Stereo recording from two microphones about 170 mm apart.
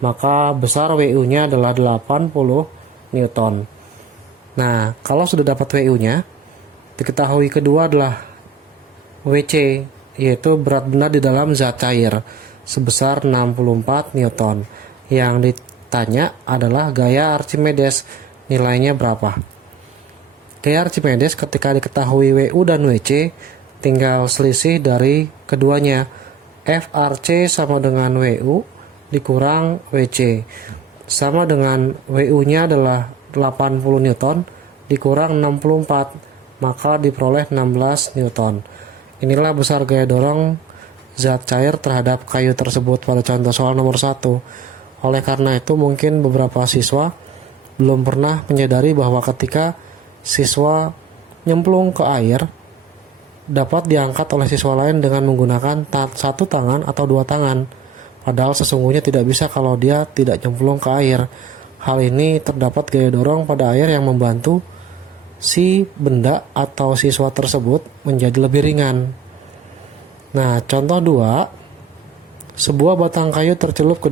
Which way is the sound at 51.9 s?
50° right (ahead or behind).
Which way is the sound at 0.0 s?
50° right (ahead or behind).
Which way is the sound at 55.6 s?
50° right (ahead or behind).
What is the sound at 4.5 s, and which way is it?
Speech, 60° right (ahead or behind).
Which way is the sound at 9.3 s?
60° right (ahead or behind).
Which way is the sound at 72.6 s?
45° right (ahead or behind).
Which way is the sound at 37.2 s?
60° right (ahead or behind).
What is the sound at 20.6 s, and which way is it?
Speech, 60° right (ahead or behind).